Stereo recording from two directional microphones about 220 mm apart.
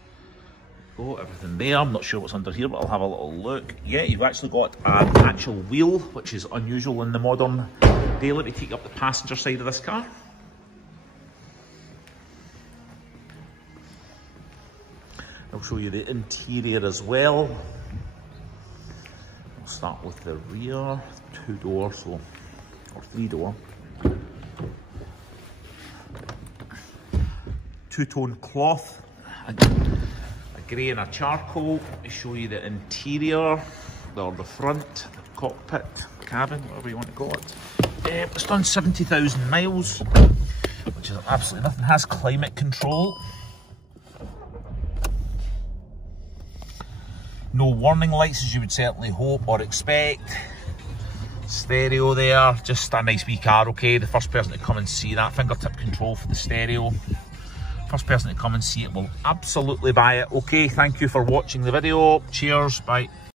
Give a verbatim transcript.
Go, everything there. I'm not sure what's under here, but I'll have a little look. Yeah, you've actually got an actual wheel, which is unusual in the modern day. Let me take up the passenger side of this car. I'll show you the interior as well. I'll start with the rear, two door, so, or three door. Two-tone cloth, a, a grey and a charcoal. Let me show you the interior, or the front, the cockpit, cabin, whatever you want to call it. Uh, it's done seventy thousand miles, which is absolutely nothing. It has climate control. No warning lights, as you would certainly hope or expect. Stereo there, just a nice wee car, okay? The first person to come and see that. Fingertip control for the stereo. First person to come and see it will absolutely buy it, okay? Thank you for watching the video. Cheers, bye.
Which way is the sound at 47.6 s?
5° left (ahead or behind).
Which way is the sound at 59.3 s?
15° left (ahead or behind).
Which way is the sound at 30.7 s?
5° left (ahead or behind).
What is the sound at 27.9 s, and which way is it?
Speech, 10° left (ahead or behind).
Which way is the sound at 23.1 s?
10° right (ahead or behind).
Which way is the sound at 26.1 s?
Centre (ahead or behind).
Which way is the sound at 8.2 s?
5° left (ahead or behind).